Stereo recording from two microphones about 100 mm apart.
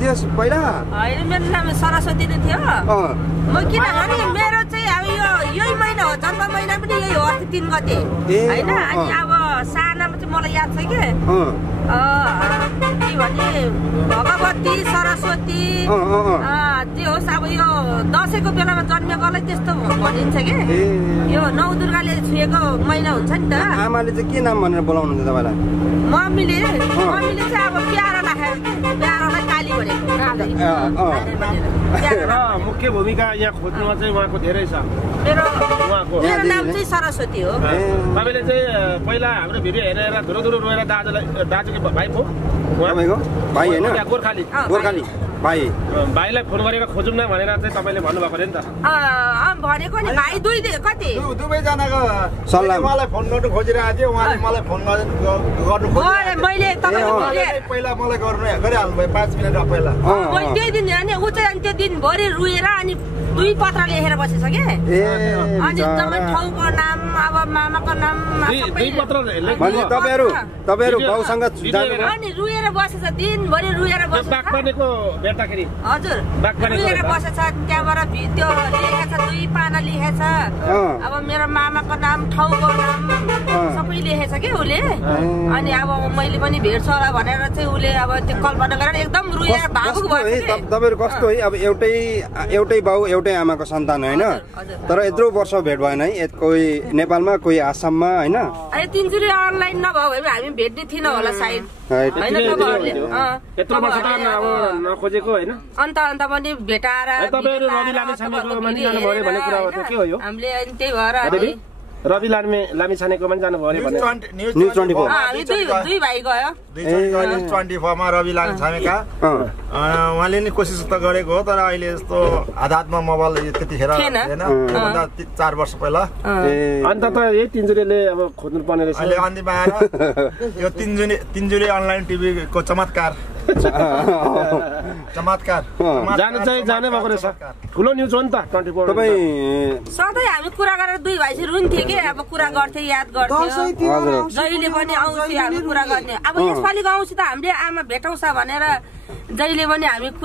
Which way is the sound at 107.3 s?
65° right (ahead or behind).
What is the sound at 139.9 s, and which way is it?
A woman's voice, 20° right (ahead or behind).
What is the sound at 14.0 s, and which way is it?
Speech, 15° right (ahead or behind).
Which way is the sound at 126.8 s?
40° right (ahead or behind).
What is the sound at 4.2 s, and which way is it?
Music, 5° right (ahead or behind).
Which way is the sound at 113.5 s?
55° right (ahead or behind).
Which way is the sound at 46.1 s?
65° right (ahead or behind).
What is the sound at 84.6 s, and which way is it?
Speech, 10° right (ahead or behind).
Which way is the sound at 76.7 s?
5° right (ahead or behind).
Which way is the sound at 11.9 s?
10° right (ahead or behind).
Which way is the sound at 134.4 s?
40° right (ahead or behind).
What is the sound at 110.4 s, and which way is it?
Speech, 15° right (ahead or behind).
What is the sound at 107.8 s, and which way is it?
A man's voice, 50° right (ahead or behind).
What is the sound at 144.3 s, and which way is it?
A man's voice, 20° right (ahead or behind).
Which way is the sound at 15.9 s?
10° left (ahead or behind).